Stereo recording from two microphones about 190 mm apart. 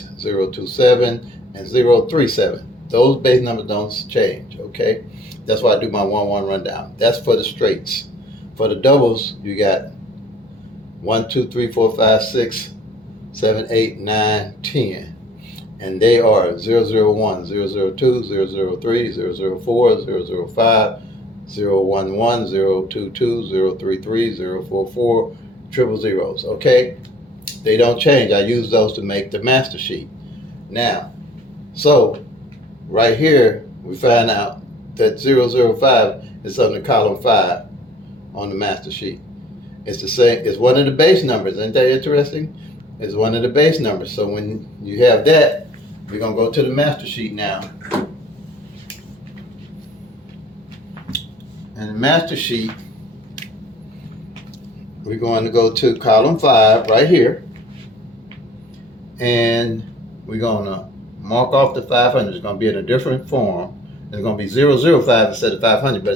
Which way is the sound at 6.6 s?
50° left (ahead or behind).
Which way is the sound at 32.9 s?
50° left (ahead or behind).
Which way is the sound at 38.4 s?
50° left (ahead or behind).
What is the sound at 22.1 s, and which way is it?
Speech, 50° left (ahead or behind).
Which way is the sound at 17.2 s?
50° left (ahead or behind).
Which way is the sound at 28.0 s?
50° left (ahead or behind).